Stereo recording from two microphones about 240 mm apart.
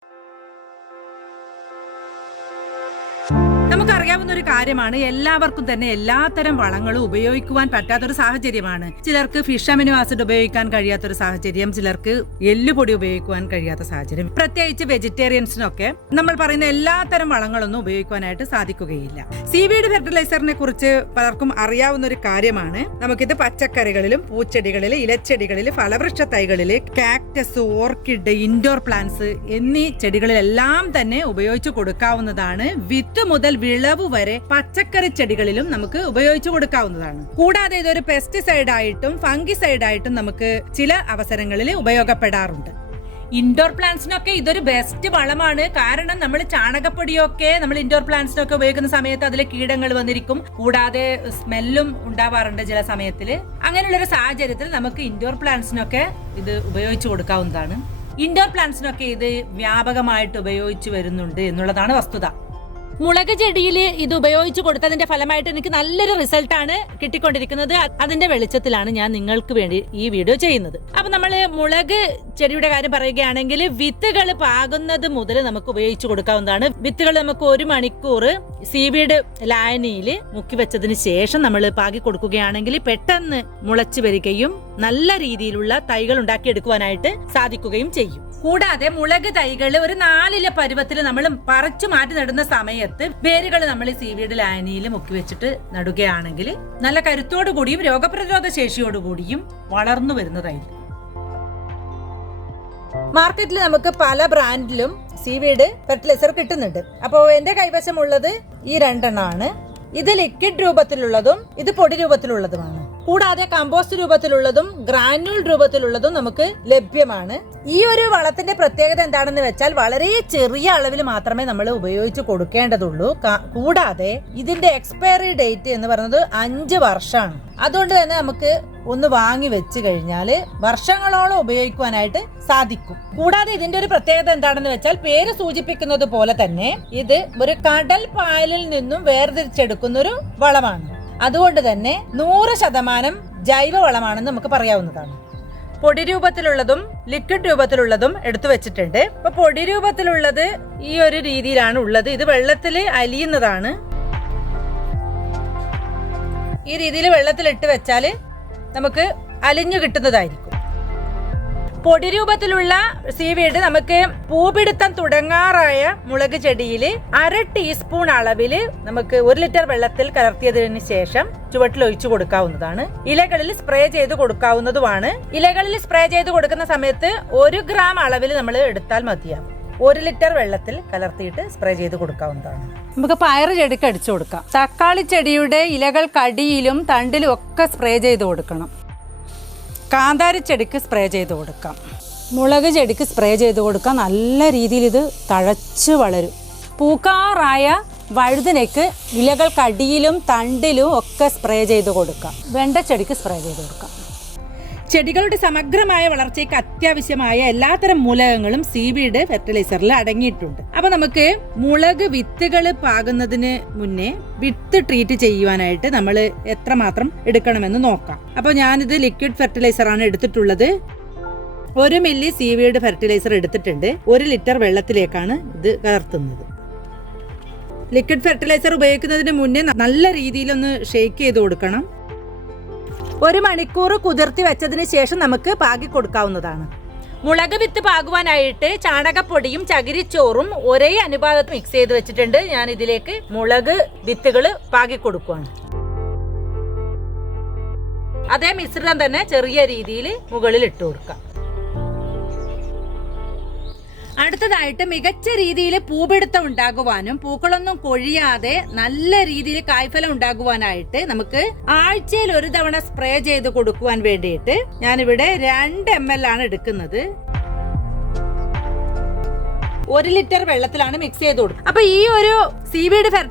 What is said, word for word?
നമുക്കറിയാവുന്ന ഒരു കാര്യമാണ്, എല്ലാവർക്കും തന്നെ എല്ലാത്തരം വളങ്ങളും ഉപയോഗിക്കുവാൻ പറ്റാത്തൊരു സാഹചര്യമാണ്. ചിലർക്ക് ഫിഷ് അമിനോ ആസിഡ് ഉപയോഗിക്കാൻ കഴിയാത്തൊരു സാഹചര്യം, ചിലർക്ക് എല്ലുപൊടി ഉപയോഗിക്കുവാൻ കഴിയാത്ത സാഹചര്യം. പ്രത്യേകിച്ച് വെജിറ്റേറിയൻസിനൊക്കെ നമ്മൾ പറയുന്ന എല്ലാത്തരം വളങ്ങളൊന്നും ഉപയോഗിക്കുവാനായിട്ട് സാധിക്കുകയില്ല. സീവീഡ് ഫെർട്ടിലൈസറിനെ കുറിച്ച് പലർക്കും അറിയാവുന്ന ഒരു കാര്യമാണ്. നമുക്കിത് പച്ചക്കറികളിലും പൂച്ചെടികളിൽ, ഇലച്ചെടികളിൽ, ഫലവൃക്ഷ തൈകളിൽ, കാക്ടസ്, ഓർക്കിഡ്, ഇൻഡോർ പ്ലാന്റ്സ് എന്നീ ചെടികളിലെല്ലാം തന്നെ ഉപയോഗിച്ചു കൊടുക്കാവുന്നതാണ്. വിത്ത് മുതൽ വിളവ് വരെ പച്ചക്കറി ചെടികളിലും നമുക്ക് ഉപയോഗിച്ചു കൊടുക്കാവുന്നതാണ്. കൂടാതെ ഇതൊരു പെസ്റ്റിസൈഡ് ആയിട്ടും ഫംഗിസൈഡ് ആയിട്ടും നമുക്ക് ചില അവസരങ്ങളിൽ ഉപയോഗപ്പെടാറുണ്ട്. ഇൻഡോർ പ്ലാന്റ്സിനൊക്കെ ഇതൊരു ബെസ്റ്റ് വളമാണ്. കാരണം നമ്മൾ ചാണകപ്പൊടിയൊക്കെ നമ്മൾ ഇൻഡോർ പ്ലാന്റ്സിനൊക്കെ ഉപയോഗിക്കുന്ന സമയത്ത് അതിലെ കീടങ്ങൾ വന്നിരിക്കും, കൂടാതെ സ്മെല്ലും ഉണ്ടാവാറുണ്ട് ചില സമയത്തിൽ. അങ്ങനെയുള്ളൊരു സാഹചര്യത്തിൽ നമുക്ക് ഇൻഡോർ പ്ലാന്റ്സിനൊക്കെ ഇത് ഉപയോഗിച്ചു കൊടുക്കാവുന്നതാണ്. ഇൻഡോർ പ്ലാന്റ്സിനൊക്കെ ഇത് വ്യാപകമായിട്ട് ഉപയോഗിച്ചു വരുന്നുണ്ട് എന്നുള്ളതാണ് വസ്തുത. മുളക് ചെടിയിൽ ഇത് ഉപയോഗിച്ചു കൊടുത്തതിന്റെ ഫലമായിട്ട് എനിക്ക് നല്ലൊരു റിസൾട്ടാണ് കിട്ടിക്കൊണ്ടിരിക്കുന്നത്. അതിന്റെ വെളിച്ചത്തിലാണ് ഞാൻ നിങ്ങൾക്ക് വേണ്ടി ഈ വീഡിയോ ചെയ്യുന്നത്. അപ്പൊ നമ്മൾ മുളക് ചെടിയുടെ കാര്യം പറയുകയാണെങ്കിൽ വിത്തുകൾ പാകുന്നത് മുതൽ നമുക്ക് ഉപയോഗിച്ചു കൊടുക്കാവുന്നതാണ്. വിത്തുകൾ നമുക്ക് ഒരു മണിക്കൂർ സീവീഡ് ലായനിയിൽ മുക്കി വെച്ചതിന് ശേഷം നമ്മൾ പാകി കൊടുക്കുകയാണെങ്കിൽ പെട്ടെന്ന് മുളച്ചു വരികയും നല്ല രീതിയിലുള്ള തൈകൾ ഉണ്ടാക്കിയെടുക്കുവാനായിട്ട് സാധിക്കുകയും ചെയ്യും. കൂടാതെ മുളക് തൈകൾ ഒരു നാലില പരുവത്തിൽ നമ്മൾ പറിച്ചു മാറ്റി നടുന്ന സമയത്ത് വേരുകൾ നമ്മൾ സീവീഡ് ലായനിയിൽ മുക്കി വെച്ചിട്ട് നടുകയാണെങ്കിൽ നല്ല കരുത്തോടു കൂടിയും രോഗപ്രതിരോധ ശേഷിയോടുകൂടിയും വളർന്നു വരുന്നതായിരിക്കും. മാർക്കറ്റിൽ നമുക്ക് പല ബ്രാൻഡിലും സീവീഡ് ഫെർട്ടിലൈസർ കിട്ടുന്നുണ്ട്. അപ്പോൾ എന്റെ കൈവശമുള്ളത് ഈ രണ്ടെണ്ണമാണ്. ഇത് ലിക്വിഡ് രൂപത്തിലുള്ളതും ഇത് പൊടി രൂപത്തിലുള്ളതുമാണ്. കൂടാതെ കമ്പോസ്റ്റ് രൂപത്തിലുള്ളതും ഗ്രാനുൾ രൂപത്തിലുള്ളതും നമുക്ക് ലഭ്യമാണ്. ഈ ഒരു വളത്തിന്റെ പ്രത്യേകത എന്താണെന്ന് വെച്ചാൽ വളരെ ചെറിയ അളവിൽ മാത്രമേ നമ്മൾ ഉപയോഗിച്ച് കൊടുക്കേണ്ടതുള്ളൂ. കൂടാതെ ഇതിന്റെ എക്സ്പയറി ഡേറ്റ് എന്ന് പറയുന്നത് അഞ്ച് വർഷമാണ്. അതുകൊണ്ട് തന്നെ നമുക്ക് ഒന്ന് വാങ്ങി വെച്ച് കഴിഞ്ഞാല് വർഷങ്ങളോളം ഉപയോഗിക്കുവാനായിട്ട് സാധിക്കും. കൂടാതെ ഇതിന്റെ ഒരു പ്രത്യേകത എന്താണെന്ന് വെച്ചാൽ പേര് സൂചിപ്പിക്കുന്നത് പോലെ തന്നെ ഇത് ഒരു കടൽ പായലിൽ നിന്നും വേർതിരിച്ചെടുക്കുന്ന ഒരു വളമാണ്. അതുകൊണ്ട് തന്നെ നൂറ് ശതമാനം ജൈവ വളമാണെന്ന് നമുക്ക് പറയാവുന്നതാണ്. പൊടി രൂപത്തിലുള്ളതും ലിക്വിഡ് രൂപത്തിലുള്ളതും എടുത്തു വെച്ചിട്ടുണ്ട്. ഇപ്പൊ പൊടി രൂപത്തിലുള്ളത് ഈ ഒരു രീതിയിലാണ് ഉള്ളത്. ഇത് വെള്ളത്തിൽ അലിയുന്നതാണ്. ഈ രീതിയിൽ വെള്ളത്തിലിട്ട് വെച്ചാല് നമുക്ക് അലിഞ്ഞു കിട്ടുന്നതായിരിക്കും. പൊടി രൂപത്തിലുള്ള സീവീഡ് നമുക്ക് പൂപിടുത്തം തുടങ്ങാറായ മുളക് ചെടിയിൽ അര ടീസ്പൂൺ അളവിൽ നമുക്ക് ഒരു ലിറ്റർ വെള്ളത്തിൽ കലർത്തിയതിനു ശേഷം ചുവട്ടിൽ ഒഴിച്ചു കൊടുക്കാവുന്നതാണ്. ഇലകളിൽ സ്പ്രേ ചെയ്ത് കൊടുക്കാവുന്നതുമാണ്. ഇലകളിൽ സ്പ്രേ ചെയ്ത് കൊടുക്കുന്ന സമയത്ത് ഒരു ഗ്രാം അളവിൽ നമ്മൾ എടുത്താൽ മതിയാവും. ഒരു ലിറ്റർ വെള്ളത്തിൽ കലർത്തിയിട്ട് സ്പ്രേ ചെയ്ത് കൊടുക്കാവുന്നതാണ്. നമുക്ക് പയറ് ചെടിക്ക് അടിച്ചു കൊടുക്കാം. തക്കാളി ചെടിയുടെ ഇലകൾ കടിയിലും തണ്ടിലും ഒക്കെ സ്പ്രേ ചെയ്ത് കൊടുക്കണം. കാന്താരി ചെടിക്ക് സ്പ്രേ ചെയ്ത് കൊടുക്കാം. മുളക് ചെടിക്ക് സ്പ്രേ ചെയ്ത് കൊടുക്കാം. നല്ല രീതിയിൽ ഇത് തഴച്ച് വളരും. പൂക്കാറായ വഴുതനയ്ക്ക് ഇലകൾക്കടിയിലും തണ്ടിലും ഒക്കെ സ്പ്രേ ചെയ്ത് കൊടുക്കാം. വെണ്ട ചെടിക്ക് സ്പ്രേ ചെയ്ത് കൊടുക്കാം. ചെടികളുടെ സമഗ്രമായ വളർച്ചയ്ക്ക് അത്യാവശ്യമായ എല്ലാത്തരം മൂലകങ്ങളും സീവീഡ് ഫെർട്ടിലൈസറിൽ അടങ്ങിയിട്ടുണ്ട്. അപ്പൊ നമുക്ക് മുളക് വിത്തുകൾ പാകുന്നതിന് മുന്നേ വിത്ത് ട്രീറ്റ് ചെയ്യുവാനായിട്ട് നമ്മൾ എത്രമാത്രം എടുക്കണമെന്ന് നോക്കാം. അപ്പൊ ഞാനിത് ലിക്വിഡ് ഫെർട്ടിലൈസർ ആണ് എടുത്തിട്ടുള്ളത്. ഒരു മില്ലി സീവീഡ് ഫെർട്ടിലൈസർ എടുത്തിട്ടുണ്ട്. ഒരു ലിറ്റർ വെള്ളത്തിലേക്കാണ് ഇത് കലർത്തുന്നത്. ലിക്വിഡ് ഫെർട്ടിലൈസർ ഉപയോഗിക്കുന്നതിന് മുന്നേ നല്ല രീതിയിലൊന്ന് ഷെയ്ക്ക് ചെയ്ത് കൊടുക്കണം. ഒരു മണിക്കൂർ കുതിർത്തി വെച്ചതിന് ശേഷം നമുക്ക് പാകി കൊടുക്കാവുന്നതാണ്. മുളക് വിത്ത് പാകുവാനായിട്ട് ചാണകപ്പൊടിയും ചകിരിച്ചോറും ഒരേ അനുപാതത്തിൽ മിക്സ് ചെയ്ത് വെച്ചിട്ടുണ്ട്. ഞാൻ ഇതിലേക്ക് മുളക് വിത്തുകൾ പാകി കൊടുക്കുകയാണ്. അതേ മിശ്രിതം തന്നെ ചെറിയ രീതിയിൽ മുകളിൽ ഇട്ട് കൊടുക്കാം. അടുത്തതായിട്ട് മികച്ച രീതിയിൽ പൂപിടുത്തം ഉണ്ടാകുവാനും പൂക്കളൊന്നും കൊഴിയാതെ നല്ല രീതിയിൽ കായ്ഫലം ഉണ്ടാകുവാനായിട്ട് നമുക്ക് ആഴ്ചയിൽ ഒരു തവണ സ്പ്രേ ചെയ്ത് കൊടുക്കുവാൻ വേണ്ടിയിട്ട് ഞാനിവിടെ രണ്ട് എം എൽ ആണ് എടുക്കുന്നത്. ഒരു ലിറ്റർ വെള്ളത്തിലാണ് മിക്സ് ചെയ്ത് കൊടുക്കുക. അപ്പൊ ഈ ഒരു സീവീഡ്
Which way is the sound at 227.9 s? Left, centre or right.
Right.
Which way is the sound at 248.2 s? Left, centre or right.
Centre.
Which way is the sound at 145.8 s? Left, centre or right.
Centre.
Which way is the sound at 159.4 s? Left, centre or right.
Centre.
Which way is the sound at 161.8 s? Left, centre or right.
Centre.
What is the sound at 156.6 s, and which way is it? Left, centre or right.
Speech, centre.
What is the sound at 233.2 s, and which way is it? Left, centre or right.
A woman's voice, centre.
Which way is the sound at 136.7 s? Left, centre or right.
Centre.